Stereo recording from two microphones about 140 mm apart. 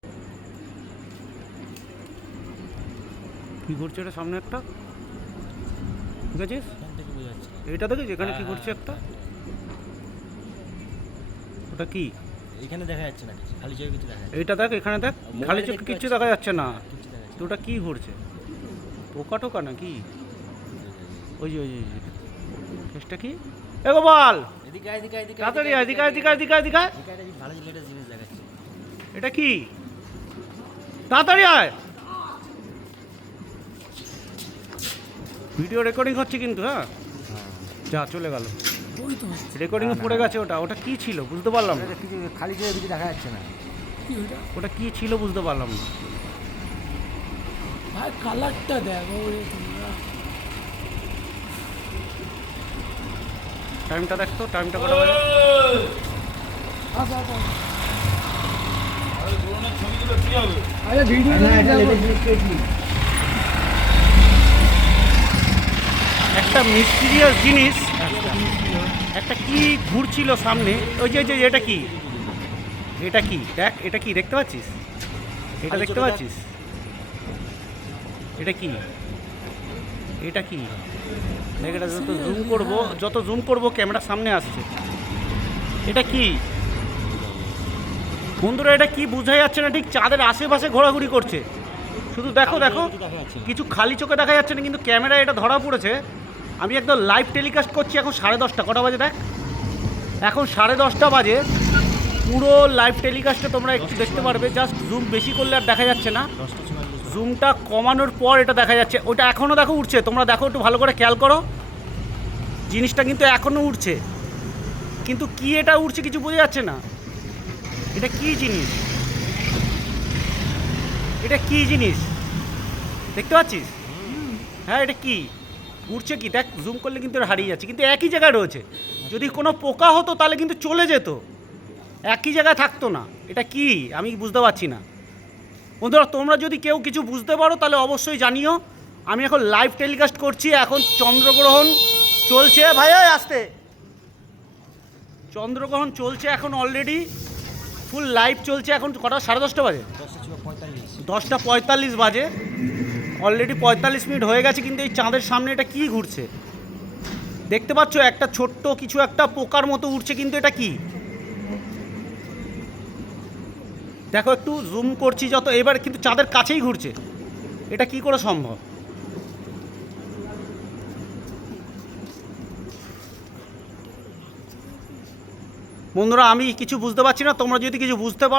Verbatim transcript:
কি করছে এটা সামনে একটা, ঠিক আছে এইটা দেখে যেখানে কি করছে একটা, ওটা কি এখানে দেখা যাচ্ছে না, খালি জায়গা কিছু দেখা যাচ্ছে। এইটা দেখ এখানে দেখ খালি চোখে কিছু দেখা যাচ্ছে না, তো ওটা কি করছে, পোকা টোকা নাকি? ওই যে ওই যে কেসটা কি? এ গোপাল এদিকে এদিকে এদিকে তাড়াতাড়ি এদিকে এদিকে এদিকে এদিকে ভালো একটা জিনিস দেখাচ্ছে। এটা কি? তাড়াতাড়ি আয়, ভিডিও রেকর্ডিং হচ্ছে কিন্তু। হ্যাঁ যা চলে গেল, ওই তো রেকর্ডিংয়ে পড়ে গেছে। ওটা ওটা কি ছিল বুঝতে পারলাম না, কিছু খালি জায়গা কিছু দেখা যাচ্ছে না। কি ওটা ওটা কি ছিল বুঝতে পারলাম না ভাই, কালারটা দেখো। টাইমটা দেখতো, টাইমটা কত বাজে? আচ্ছা আচ্ছা আরে ড্রোনের ছবি দিলে কি হবে? আরে ভিডিও না, এটা লেটেস্ট কি একটা মিস্টিরিয়াস জিনিস, একটা কি ঘুরছিল সামনে। ওই যে যে এটা কি, এটা কি দেখ, এটা কি দেখতে পাচ্ছিস? এটা দেখতে পাচ্ছিস? এটা কি? এটা কি দেখ, এটা যত জুম করবো যত জুম করবো ক্যামেরার সামনে আসছে। এটা কি বন্ধুরা? এটা কি বোঝা যাচ্ছে না ঠিক, চাঁদের আশেপাশে ঘোরাঘুরি করছে শুধু। দেখো দেখো কিছু খালি চোখে দেখা যাচ্ছে না, কিন্তু ক্যামেরায় এটা ধরা পড়েছে। আমি একদম লাইভ টেলিকাস্ট করছি এখন সাড়ে দশটা, কটা বাজে দেখ, এখন সাড়ে দশটা বাজে। পুরো লাইভ টেলিকাস্টে তোমরা একটু দেখতে পারবে, জাস্ট জুম বেশি করলে আর দেখা যাচ্ছে না, জুমটা কমানোর পর এটা দেখা যাচ্ছে। ওটা এখনও দেখো উঠছে, তোমরা দেখো একটু ভালো করে খেয়াল করো, জিনিসটা কিন্তু এখনও উঠছে, কিন্তু কি এটা উঠছে কিছু বোঝা যাচ্ছে না। এটা কি জিনিস? এটা কি জিনিস দেখতে পাচ্ছিস? হ্যাঁ এটা কি উঠছে কি দেখ, জুম করলে কিন্তু হারিয়ে যাচ্ছে, কিন্তু একই জায়গায় রয়েছে। যদি কোনো পোকা হতো তাহলে কিন্তু চলে যেত, একই জায়গায় থাকতো না। এটা কি আমি বুঝতে পারছি না বন্ধুরা। তোমরা যদি কেউ কিছু বুঝতে পারো তাহলে অবশ্যই জানিও। আমি এখন লাইভ টেলিকাস্ট করছি, এখন চন্দ্রগ্রহণ চলছে ভাইয়া, আসতে চন্দ্রগ্রহণ চলছে এখন, অলরেডি ফুল লাইভ চলছে। এখন কটা সাড়ে দশটা বাজে, দশটা পঁয়তাল্লিশ বাজে, অলরেডি পঁয়তাল্লিশ মিনিট হয়ে গেছে। কিন্তু এই চাঁদের সামনে এটা কি ঘুরছে দেখতে পাচ্ছ? একটা ছোট্ট কিছু একটা পোকার মতো উঠছে, কিন্তু এটা কি দেখো, একটু জুম করছি যত, এবার কিন্তু চাঁদের কাছেই ঘুরছে। এটা কি করে সম্ভব? বন্ধুরা আমি কিছু বুঝতে পারছি না, তোমরা যদি কিছু বুঝতে পারো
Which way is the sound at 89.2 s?
10° left (ahead or behind).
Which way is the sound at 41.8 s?
15° left (ahead or behind).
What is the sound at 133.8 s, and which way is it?
Speech, 5° left (ahead or behind).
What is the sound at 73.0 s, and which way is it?
Speech, 5° left (ahead or behind).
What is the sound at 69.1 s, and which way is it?
Speech, 5° left (ahead or behind).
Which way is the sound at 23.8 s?
Centre (ahead or behind).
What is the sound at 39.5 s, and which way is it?
A man's voice, centre (ahead or behind).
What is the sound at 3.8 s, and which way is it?
A man's voice, 5° left (ahead or behind).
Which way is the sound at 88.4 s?
10° left (ahead or behind).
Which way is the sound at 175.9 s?
5° left (ahead or behind).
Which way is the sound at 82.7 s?
10° left (ahead or behind).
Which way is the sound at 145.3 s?
5° left (ahead or behind).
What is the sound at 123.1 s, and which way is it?
Speech, 5° left (ahead or behind).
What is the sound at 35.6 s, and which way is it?
A man's voice, 5° left (ahead or behind).